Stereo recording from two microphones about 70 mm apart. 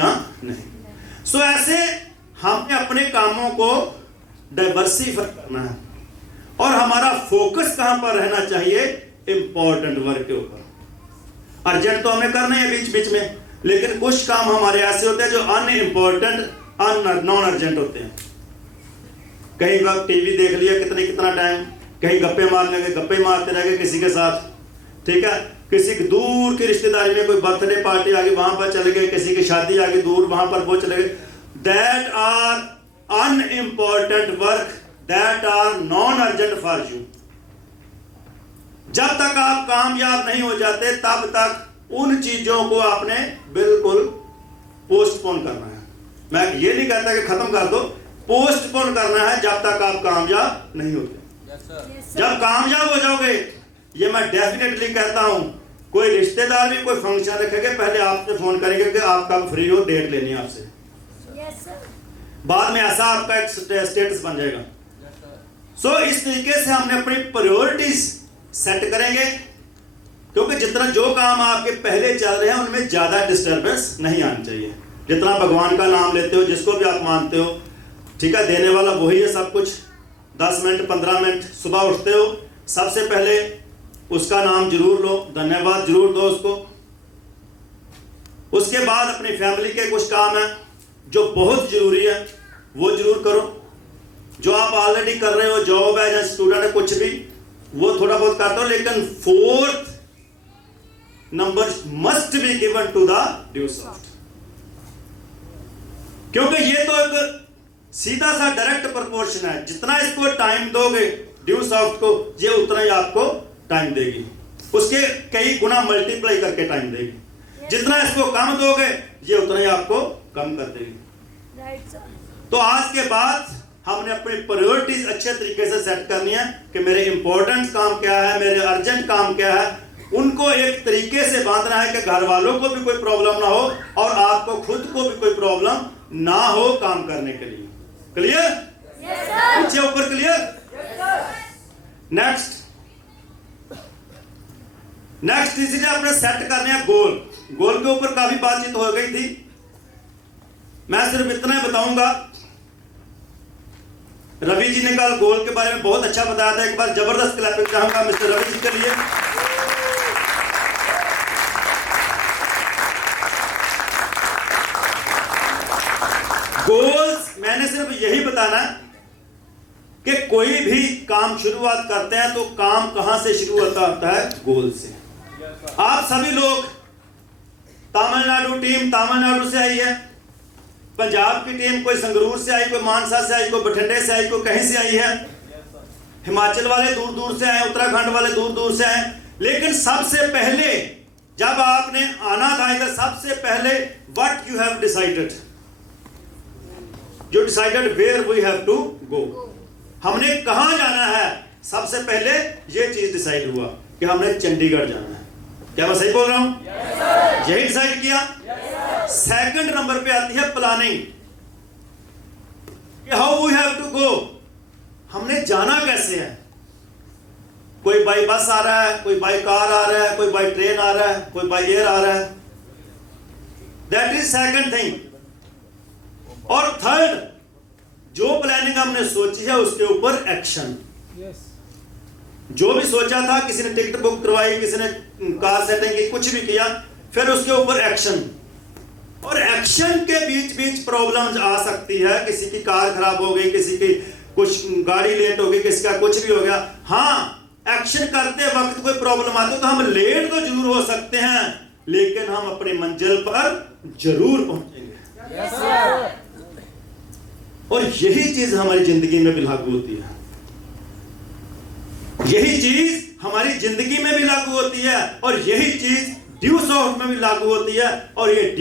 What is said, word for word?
नहीं। सो ऐसे हमें अपने कामों को डाइवर्सिफाई करना है और हमारा फोकस कहां पर रहना चाहिए? इंपॉर्टेंट वर्क के ऊपर। अर्जेंट तो हमें करना है बीच बीच में, लेकिन कुछ काम हमारे ऐसे होते हैं जो अनइम्पोर्टेंट नॉन अर्जेंट होते हैं। कहीं टीवी देख लिया कितने कितना टाइम, कहीं गप्पे मारने गए गप्पे मारते रह गए किसी के साथ, ठीक है, किसी दूर की रिश्तेदारी में कोई बर्थडे पार्टी आ गई वहां पर चले गए, किसी की शादी आ गई दूर वहां पर वो चले गए। That are unimportant work, that are non urgent for you. जब तक आप कामयाब नहीं हो जाते तब तक उन चीजों को आपने बिल्कुल पोस्टपोन करना है। मैं ये नहीं कहता कि खत्म कर दो, पोस्टपोन करना है जब तक आप कामयाब नहीं होते। yes, जब कामयाब हो जाओगे, ये मैं डेफिनेटली कहता हूं, कोई रिश्तेदार भी कोई फंक्शन रखेंगे पहले आपसे फोन करेंगे कि आप कब फ्री हो, डेट लेनी है आपसे। yes, बाद में ऐसा आपका एक स्टेटस बन जाएगा। सो yes, so, इस तरीके से हमने अपनी प्रायोरिटीज सेट करेंगे, क्योंकि जितना जो काम आपके पहले चल रहे हैं उनमें ज्यादा डिस्टर्बेंस नहीं आनी चाहिए। जितना भगवान का नाम लेते हो, जिसको भी आप मानते हो, ठीक है, देने वाला वही है सब कुछ। दस मिनट पंद्रह मिनट सुबह उठते हो, सबसे पहले उसका नाम जरूर लो, धन्यवाद जरूर दो उसको। उसके बाद अपनी फैमिली के कुछ काम है जो बहुत जरूरी है वो जरूर करो। जो आप ऑलरेडी कर रहे हो, जॉब है या स्टूडेंट है, कुछ भी, वो थोड़ा बहुत करता हो, लेकिन fourth number must be given to the due soft. क्योंकि ये तो एक सीधा सा डायरेक्ट प्रोपोर्शन है, जितना इसको टाइम दोगे ड्यू सॉफ्ट को, ये उतना ही आपको टाइम देगी, उसके कई गुना मल्टीप्लाई करके टाइम देगी। जितना इसको कम दोगे ये उतना ही आपको कम कर देगी। तो आज के बाद हमने अपनी प्रायोरिटीज अच्छे तरीके से सेट करनी है कि मेरे इंपॉर्टेंट काम क्या है, मेरे अर्जेंट काम क्या है, उनको एक तरीके से बांधना है कि घर वालों को भी कोई प्रॉब्लम ना हो और आपको खुद को भी कोई प्रॉब्लम ना हो काम करने के लिए। क्लियर? नीचे ऊपर क्लियर? नेक्स्ट नेक्स्ट इसीलिए आपने सेट करने हैं गोल। गोल के ऊपर काफी बातचीत हो गई थी, मैं सिर्फ इतना ही बताऊंगा। रवि जी ने कल गोल के बारे में बहुत अच्छा बताया था, एक बार जबरदस्त क्लैपिंग चाहूंगा मिस्टर रवि जी के लिए। गोल्स मैंने सिर्फ यही बताना कि कोई भी काम शुरुआत करते हैं तो काम कहां से शुरू होता होता है? गोल से। आप सभी लोग, तमिलनाडु टीम तमिलनाडु से आई है, पंजाब की टीम कोई संगरूर से आई, कोई मानसा से आई, कोई बठिंडे से आई, कोई कहीं से आई है, हिमाचल वाले दूर दूर से आए, उत्तराखंड वाले दूर दूर से आए। लेकिन सबसे पहले जब आपने आना था इधर, सबसे पहले what you have decided, you decided where we have to go, हमने कहां जाना है। सबसे पहले ये चीज डिसाइड हुआ कि हमने चंडीगढ़ जाना है। क्या मैं सही बोल रहा हूं? yes, यही डिसाइड किया। सेकंड yes, नंबर पे आती है planning, how we have to go, हमने जाना कैसे है। कोई बाई बस आ रहा है, कोई बाई कार आ रहा है, कोई बाई ट्रेन आ रहा है, कोई बाई एयर आ रहा है। That is second thing. और थर्ड, जो प्लानिंग हमने सोची है उसके ऊपर एक्शन। yes. जो भी सोचा था, किसी ने टिकट बुक करवाई, किसी ने कार सेटिंग की, कुछ भी किया, फिर उसके ऊपर एक्शन। और एक्शन के बीच बीच प्रॉब्लम्स आ सकती है, किसी की कार खराब हो गई, किसी की कुछ गाड़ी लेट हो गई, किसी का कुछ भी हो गया। हाँ, एक्शन करते वक्त कोई प्रॉब्लम आती है तो हम लेट तो जरूर हो सकते हैं, लेकिन हम अपनी मंजिल पर जरूर पहुंचेंगे। yes, और यही चीज हमारी जिंदगी में भी लागू होती है, यही चीज हमारी जिंदगी में भी लागू होती है, और यही चीज ड्यू सॉफ्ट में भी लागू होती है। और ये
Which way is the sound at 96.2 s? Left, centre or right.
Right.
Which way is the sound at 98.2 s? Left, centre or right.
Right.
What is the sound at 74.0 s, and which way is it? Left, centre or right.
A man's voice, right.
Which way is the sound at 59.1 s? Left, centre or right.
Right.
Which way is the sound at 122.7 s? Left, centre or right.
Right.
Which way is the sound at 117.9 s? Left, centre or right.
Right.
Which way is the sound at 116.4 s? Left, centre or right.
Right.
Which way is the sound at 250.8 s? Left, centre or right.
Right.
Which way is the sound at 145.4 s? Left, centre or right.
Right.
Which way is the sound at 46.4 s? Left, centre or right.
Right.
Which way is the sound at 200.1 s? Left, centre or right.
Right.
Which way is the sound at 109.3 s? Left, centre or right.
Right.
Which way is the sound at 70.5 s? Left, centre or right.
Right.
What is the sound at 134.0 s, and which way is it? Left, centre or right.
A man's voice, right.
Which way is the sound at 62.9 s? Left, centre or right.
Right.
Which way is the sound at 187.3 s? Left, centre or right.
Right.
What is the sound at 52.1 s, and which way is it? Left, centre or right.
Speech, right.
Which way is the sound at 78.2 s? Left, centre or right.
Right.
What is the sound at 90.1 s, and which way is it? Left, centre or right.
Speech, left.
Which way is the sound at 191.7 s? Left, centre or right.
Right.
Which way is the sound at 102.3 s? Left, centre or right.
Right.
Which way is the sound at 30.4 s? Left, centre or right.
Right.